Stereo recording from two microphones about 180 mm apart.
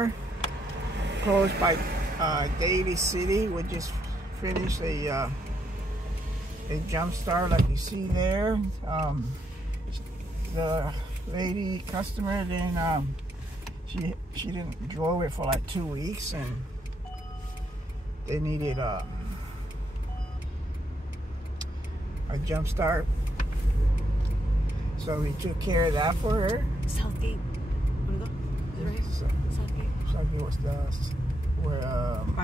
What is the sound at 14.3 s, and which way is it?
Speech, 25° right (ahead or behind).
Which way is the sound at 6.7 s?
15° right (ahead or behind).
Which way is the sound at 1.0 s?
75° right (ahead or behind).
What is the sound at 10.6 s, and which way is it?
Speech, 25° right (ahead or behind).